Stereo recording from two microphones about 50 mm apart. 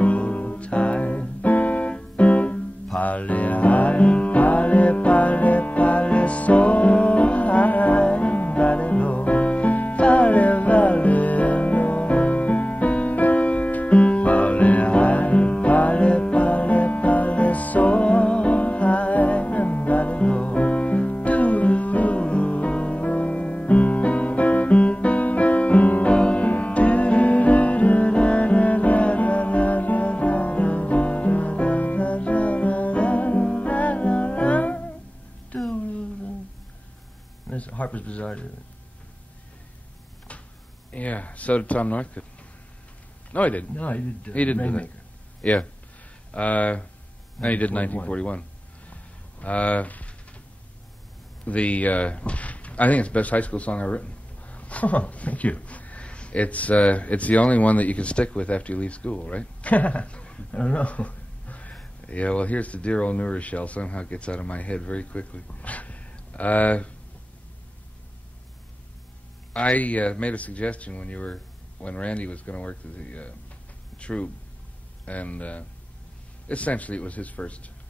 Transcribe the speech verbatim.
time. Party high, party, party, party so high, party low, party, party low. Party high, party, party, party so high, party low. There's Harper's Bazaar to it. Yeah, so did Tom Northcutt. No, he didn't. No, he did. Uh, he didn't do that. Yeah. Uh, and he did nineteen forty-one. Uh, the, uh, I think it's the best high school song I've written. Oh, thank you. It's, uh, it's the only one that you can stick with after you leave school, right? I don't know. Yeah, well, here's the dear old New Rochelle. Somehow it gets out of my head very quickly. Uh, I uh, made a suggestion when you were, when Randy was going to work with the uh, troupe, and uh, essentially it was his first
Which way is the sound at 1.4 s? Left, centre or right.
Left.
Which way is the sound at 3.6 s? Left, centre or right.
Left.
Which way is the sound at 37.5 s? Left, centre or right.
Left.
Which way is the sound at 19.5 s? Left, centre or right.
Left.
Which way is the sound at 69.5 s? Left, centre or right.
Left.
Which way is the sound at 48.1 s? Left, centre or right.
Left.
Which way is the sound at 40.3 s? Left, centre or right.
Left.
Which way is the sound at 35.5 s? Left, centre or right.
Centre.